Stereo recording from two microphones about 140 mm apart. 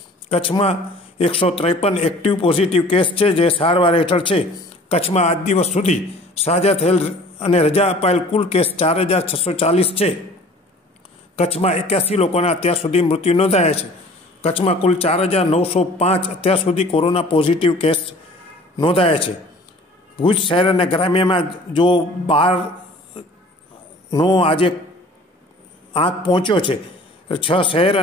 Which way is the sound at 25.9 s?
35° left (ahead or behind).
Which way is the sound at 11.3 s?
45° left (ahead or behind).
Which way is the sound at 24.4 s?
40° left (ahead or behind).